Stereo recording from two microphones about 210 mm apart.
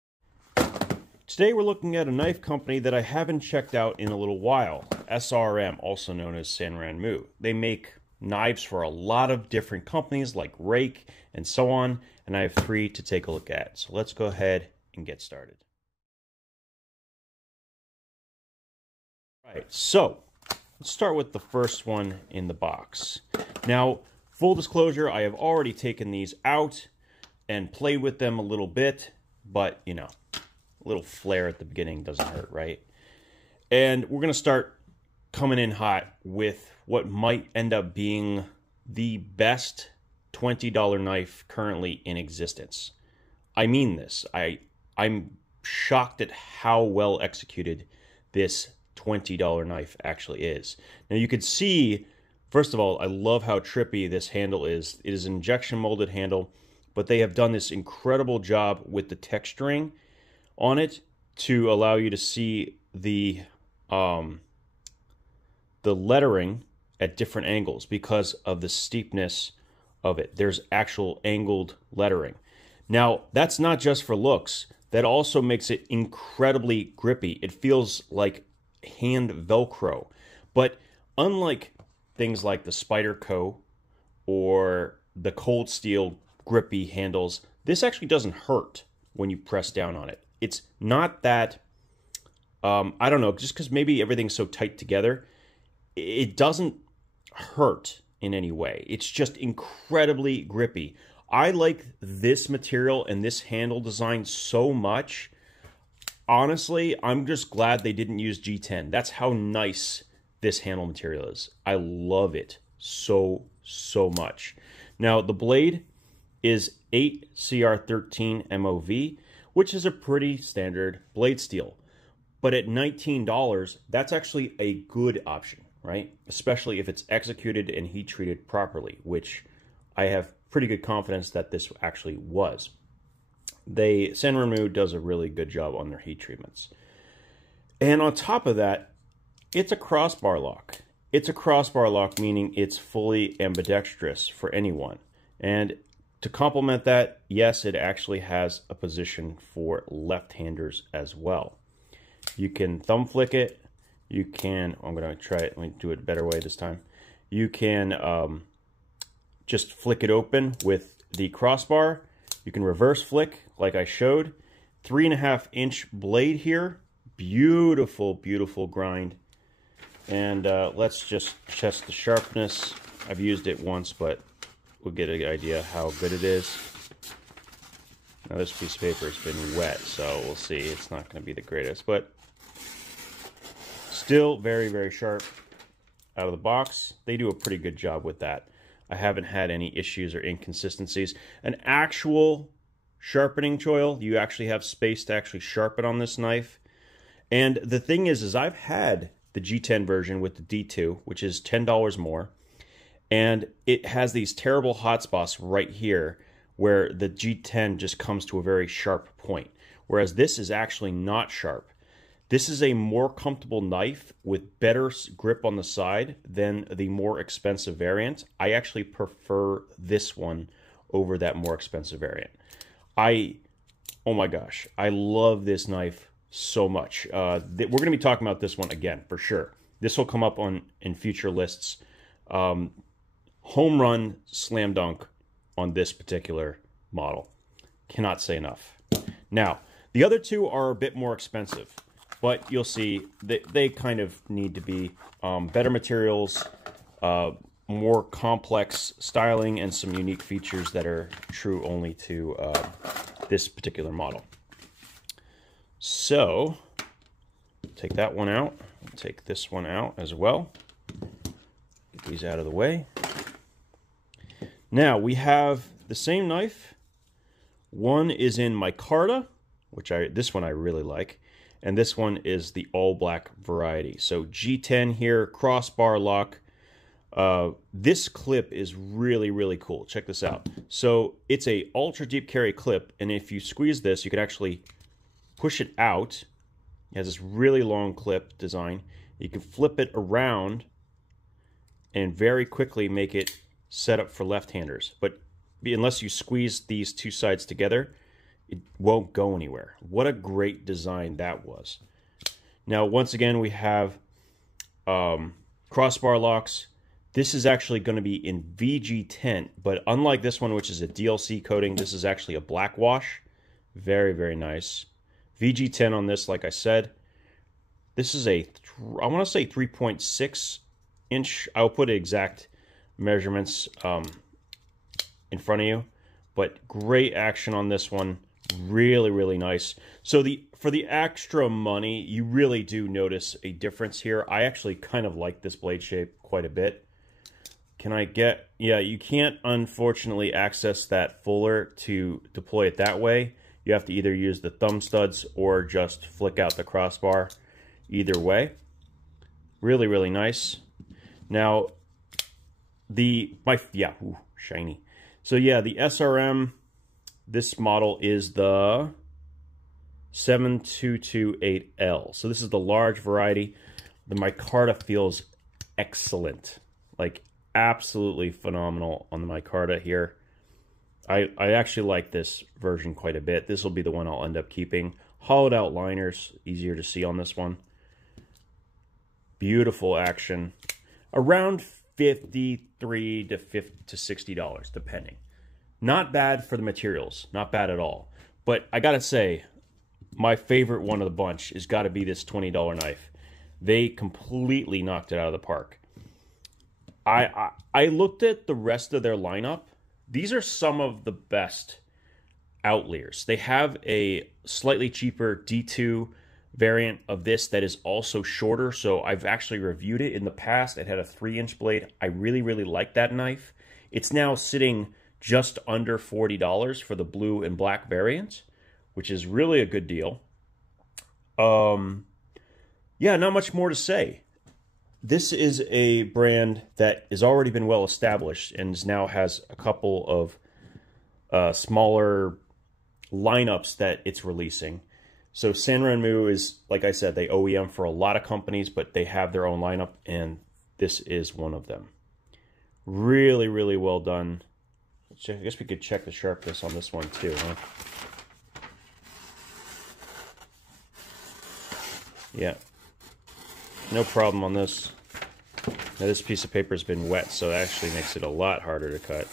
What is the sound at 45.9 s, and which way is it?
Speech, centre (ahead or behind).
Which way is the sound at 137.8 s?
10° right (ahead or behind).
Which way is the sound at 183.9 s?
5° right (ahead or behind).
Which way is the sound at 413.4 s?
5° left (ahead or behind).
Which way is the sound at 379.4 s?
10° right (ahead or behind).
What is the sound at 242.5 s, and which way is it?
Speech, centre (ahead or behind).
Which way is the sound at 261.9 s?
5° left (ahead or behind).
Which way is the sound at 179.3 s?
20° right (ahead or behind).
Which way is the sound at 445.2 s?
25° right (ahead or behind).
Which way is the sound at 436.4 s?
15° right (ahead or behind).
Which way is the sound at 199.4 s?
Centre (ahead or behind).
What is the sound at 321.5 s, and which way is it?
Speech, 5° right (ahead or behind).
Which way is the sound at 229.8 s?
5° right (ahead or behind).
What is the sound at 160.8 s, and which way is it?
Speech, 10° right (ahead or behind).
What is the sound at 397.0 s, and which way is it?
Speech, 10° right (ahead or behind).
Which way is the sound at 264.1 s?
Centre (ahead or behind).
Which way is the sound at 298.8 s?
Centre (ahead or behind).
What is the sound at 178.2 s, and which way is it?
Speech, 5° right (ahead or behind).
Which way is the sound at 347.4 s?
10° right (ahead or behind).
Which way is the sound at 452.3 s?
5° right (ahead or behind).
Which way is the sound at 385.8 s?
10° right (ahead or behind).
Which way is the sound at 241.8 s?
15° right (ahead or behind).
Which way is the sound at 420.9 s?
10° left (ahead or behind).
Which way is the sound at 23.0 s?
5° right (ahead or behind).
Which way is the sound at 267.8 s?
Centre (ahead or behind).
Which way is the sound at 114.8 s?
Centre (ahead or behind).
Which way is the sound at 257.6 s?
Centre (ahead or behind).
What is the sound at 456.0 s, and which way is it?
Filing, 10° right (ahead or behind).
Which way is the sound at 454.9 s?
40° right (ahead or behind).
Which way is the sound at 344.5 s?
10° right (ahead or behind).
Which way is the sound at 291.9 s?
Centre (ahead or behind).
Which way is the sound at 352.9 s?
10° right (ahead or behind).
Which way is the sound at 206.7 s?
Centre (ahead or behind).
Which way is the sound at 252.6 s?
15° left (ahead or behind).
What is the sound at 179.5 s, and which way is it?
Speech, centre (ahead or behind).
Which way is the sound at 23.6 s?
Centre (ahead or behind).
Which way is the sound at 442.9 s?
10° right (ahead or behind).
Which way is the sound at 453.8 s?
5° right (ahead or behind).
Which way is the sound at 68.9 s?
Centre (ahead or behind).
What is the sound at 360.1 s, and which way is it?
Speech, 10° right (ahead or behind).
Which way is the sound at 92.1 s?
Centre (ahead or behind).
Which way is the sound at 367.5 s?
10° right (ahead or behind).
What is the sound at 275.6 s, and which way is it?
Speech, centre (ahead or behind).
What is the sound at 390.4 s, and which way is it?
Speech, 5° right (ahead or behind).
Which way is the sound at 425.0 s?
15° right (ahead or behind).